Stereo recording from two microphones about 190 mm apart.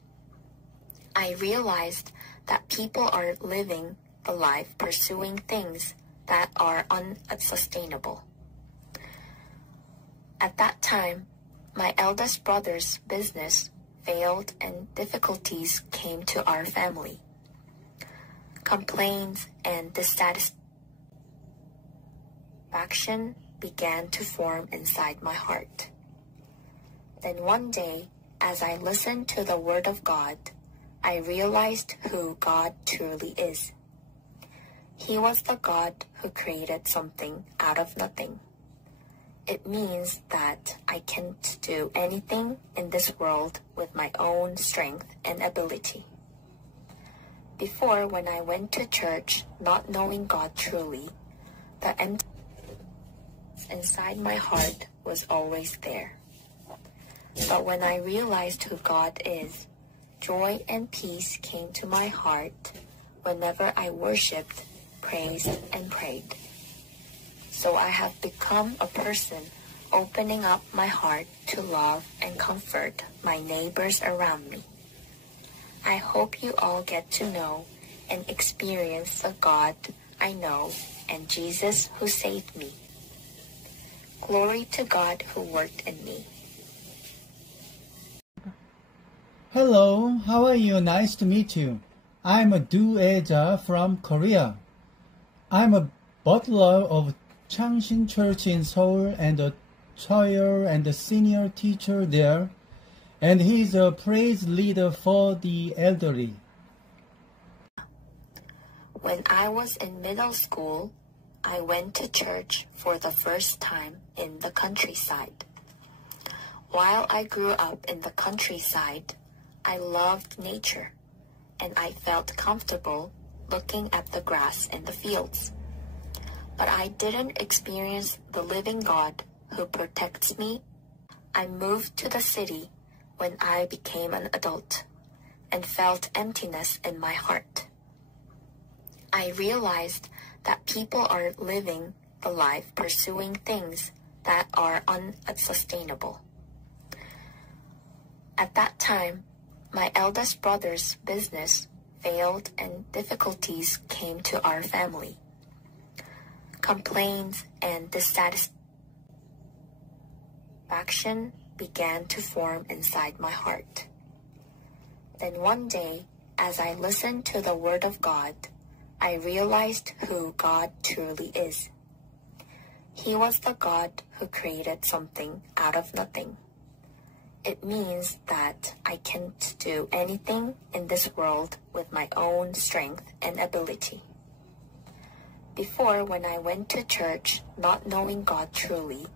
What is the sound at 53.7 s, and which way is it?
A woman's voice, 55° left (ahead or behind).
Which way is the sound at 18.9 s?
50° left (ahead or behind).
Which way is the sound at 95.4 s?
35° left (ahead or behind).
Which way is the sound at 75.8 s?
60° left (ahead or behind).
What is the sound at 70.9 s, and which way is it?
A woman's voice, 60° left (ahead or behind).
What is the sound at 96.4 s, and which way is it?
Speech, 35° left (ahead or behind).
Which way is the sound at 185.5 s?
50° left (ahead or behind).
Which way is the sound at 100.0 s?
35° left (ahead or behind).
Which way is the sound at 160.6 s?
45° left (ahead or behind).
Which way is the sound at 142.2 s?
45° left (ahead or behind).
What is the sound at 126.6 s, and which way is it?
Speech, 40° left (ahead or behind).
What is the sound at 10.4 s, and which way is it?
A woman's voice, 50° left (ahead or behind).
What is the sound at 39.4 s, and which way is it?
A woman's voice, 55° left (ahead or behind).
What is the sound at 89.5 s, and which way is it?
Speech, 40° left (ahead or behind).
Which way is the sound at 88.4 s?
Centre (ahead or behind).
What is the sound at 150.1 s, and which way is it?
A woman's voice, 45° left (ahead or behind).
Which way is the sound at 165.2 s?
55° left (ahead or behind).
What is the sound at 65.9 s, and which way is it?
A woman's voice, 50° left (ahead or behind).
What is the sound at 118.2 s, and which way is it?
A woman's voice, 45° left (ahead or behind).